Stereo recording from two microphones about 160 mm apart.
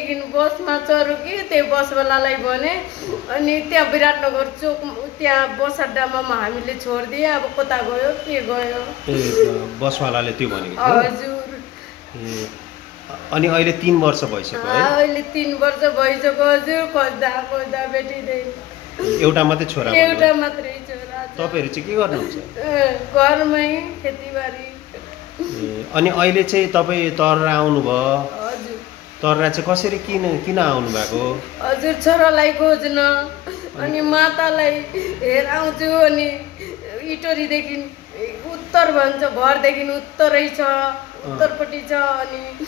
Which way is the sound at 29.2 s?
10° right (ahead or behind).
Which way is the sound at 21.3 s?
10° right (ahead or behind).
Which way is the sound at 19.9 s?
Centre (ahead or behind).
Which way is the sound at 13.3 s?
10° right (ahead or behind).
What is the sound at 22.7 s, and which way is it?
Speech, 5° left (ahead or behind).